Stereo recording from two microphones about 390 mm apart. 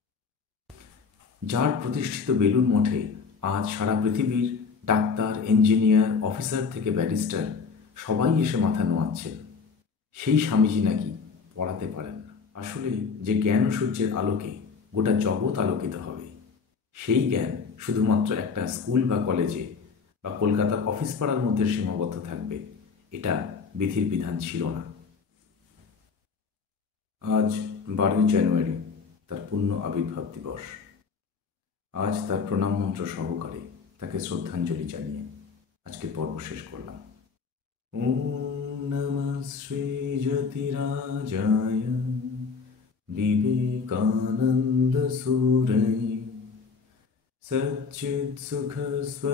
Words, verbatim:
যার প্রতিষ্ঠিত বেলুড় মঠে আজ সারা পৃথিবীর ডাক্তার, ইঞ্জিনিয়ার, অফিসার থেকে ব্যারিস্টার সবাই এসে মাথা নোয়াচ্ছেন, সেই স্বামীজি নাকি পড়াতে পারেন না। আসলে যে জ্ঞান সূর্যের আলোকে গোটা জগৎ আলোকিত হবে, সেই জ্ঞান শুধুমাত্র একটা স্কুল বা কলেজে বা কলকাতার অফিস পাড়ার মধ্যে সীমাবদ্ধ থাকবে, এটা বিধির বিধান ছিল না। আজ বারোই জানুয়ারি তার পূর্ণ আবির্ভাব দিবস। আজ তার প্রণাম মন্ত্র সহকারে তাকে শ্রদ্ধাঞ্জলি জানিয়ে আজকে পর্ব শেষ করলাম। ওম নমঃ শ্রী জ্যোতিরাজায় বিবেকানন্দ সুরে সচ্চিৎ সুখ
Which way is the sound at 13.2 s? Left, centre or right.
Right.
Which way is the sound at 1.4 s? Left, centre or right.
Right.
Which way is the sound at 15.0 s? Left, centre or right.
Right.